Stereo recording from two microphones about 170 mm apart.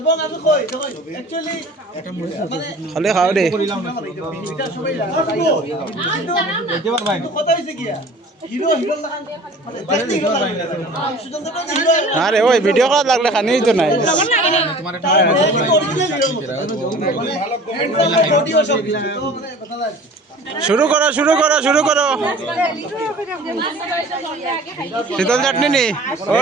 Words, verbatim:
খালে খাও দে আরে ওই ভিডিও করা লাগলে খানি তো নাই শুরু করো শুরু করো শুরু করো শীতল চাটনি নি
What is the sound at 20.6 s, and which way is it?
A man's voice, 5° right (ahead or behind).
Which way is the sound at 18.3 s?
90° left.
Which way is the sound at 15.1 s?
75° left (ahead or behind).